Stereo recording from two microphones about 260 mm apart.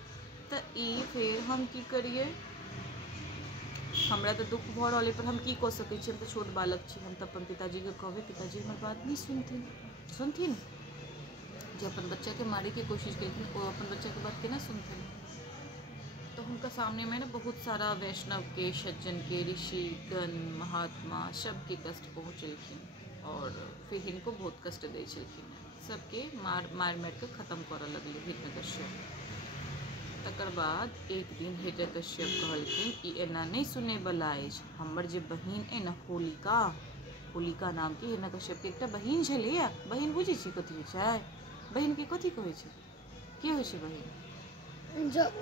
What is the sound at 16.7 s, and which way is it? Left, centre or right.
A woman's voice, centre.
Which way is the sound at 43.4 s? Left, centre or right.
Centre.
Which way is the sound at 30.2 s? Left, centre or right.
Centre.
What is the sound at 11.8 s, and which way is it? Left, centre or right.
A woman's voice, centre.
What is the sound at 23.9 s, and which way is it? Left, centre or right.
A woman's voice, centre.